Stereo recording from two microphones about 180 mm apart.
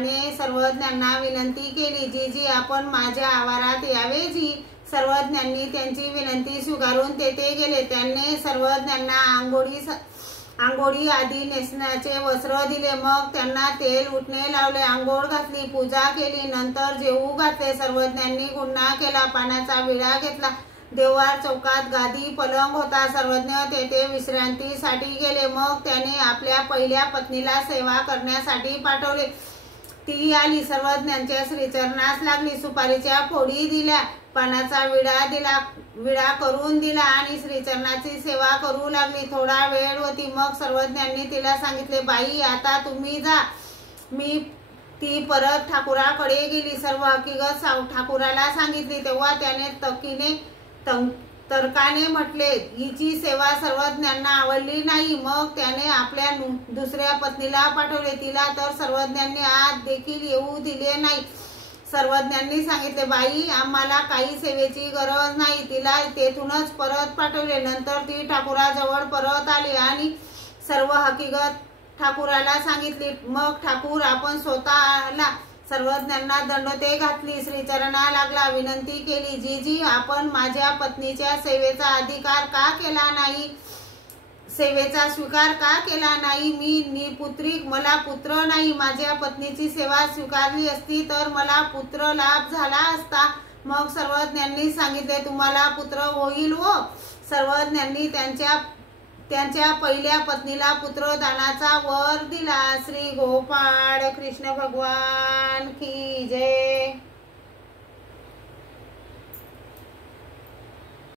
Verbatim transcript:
सर्वज्ञांना विनंती केली, जी जी आपण माझ्या आवारात यावे. जी सर्वज्ञांनी त्यांची विनंती स्वीकारून तेथे गेले. त्यांनी सर्वज्ञांना आंघोळी आंघोळी आधी नेसण्याचे वस्त्र दिले. मग त्यांना तेल उठणे लावले, आंघोळ घातली, पूजा केली. नंतर जेवू घातले. सर्वज्ञांनी गुन्हा केला, पाण्याचा विडा घेतला. देववार चौकात गादी पलंग होता. सर्वज्ञ तेथे विश्रांतीसाठी गेले. मग त्याने आपल्या पहिल्या पत्नीला सेवा करण्यासाठी पाठवले. ती आली, सर्वज्ञांच्या श्रीचरणास लागली, सुपारीच्या फोडी दिल्या, पानाचा विडा दिला विडा करून दिला आणि श्रीचरणाची सेवा करू लागली. थोडा वेळ होती. मग सर्वज्ञांनी तिला सांगितले, बाई आता तुम्ही जा. मी ती परत ठाकुराकडे गेली. सर्व हकीकत ठाकुराला सांगितली. तेव्हा त्याने तकीने तर्काने म्हटले, हिची सेवा सर्वज्ञांना आवडली नाही. मग त्याने आपल्या दुसऱ्या पत्नीला पाठवले. तिला तर सर्वज्ञांनी आत देखील येऊ दिले नाही. सर्वज्ञांनी सांगितले, बाई आम्हाला काही सेवेची गरज नाही. तिला तेथूनच परत पाठवले. नंतर ती ठाकुराजवळ परत आली आणि सर्व हकीकत ठाकुराला सांगितली. मग ठाकूर आपण स्वतःला सर्वज्ञांना दंडोते घातली, श्रीचरणा लागला, विनंती केली, जी जी आपण माझ्या पत्नीच्या सेवेचा अधिकार का केला नाही, सेवेचा स्वीकार का केला नाही. मी निपुत्रिक, मला पुत्र नाही. माझ्या पत्नीची सेवा स्वीकारली असती तर मला पुत्र लाभ झाला असता. मग सर्वज्ञांनी सांगितले, तुम्हाला पुत्र होईल हो. सर्वज्ञांनी त्यांच्या त्यांच्या पहिल्या पत्नीला पुत्रदानाचा वर दिला. श्री गोपाळ कृष्ण भगवान की जय.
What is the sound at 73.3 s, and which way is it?
A woman's voice, 20° left (ahead or behind).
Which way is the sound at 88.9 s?
20° left (ahead or behind).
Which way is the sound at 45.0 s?
20° left (ahead or behind).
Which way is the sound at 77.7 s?
15° left (ahead or behind).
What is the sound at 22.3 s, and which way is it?
A woman's voice, 15° left (ahead or behind).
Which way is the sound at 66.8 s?
20° left (ahead or behind).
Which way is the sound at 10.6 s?
15° left (ahead or behind).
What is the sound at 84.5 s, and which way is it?
A woman's voice, 20° left (ahead or behind).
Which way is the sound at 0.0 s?
20° left (ahead or behind).